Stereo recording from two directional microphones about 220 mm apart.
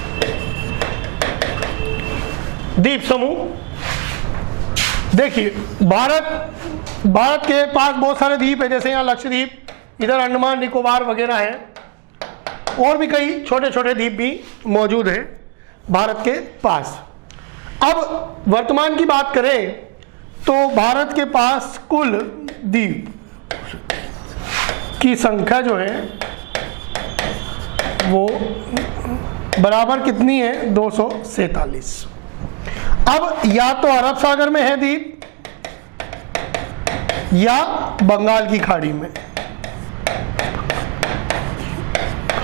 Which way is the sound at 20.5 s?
25° right (ahead or behind).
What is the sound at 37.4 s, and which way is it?
Speech, 20° right (ahead or behind).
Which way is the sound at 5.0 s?
20° right (ahead or behind).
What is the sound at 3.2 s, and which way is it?
A man's voice, 30° right (ahead or behind).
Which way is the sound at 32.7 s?
15° right (ahead or behind).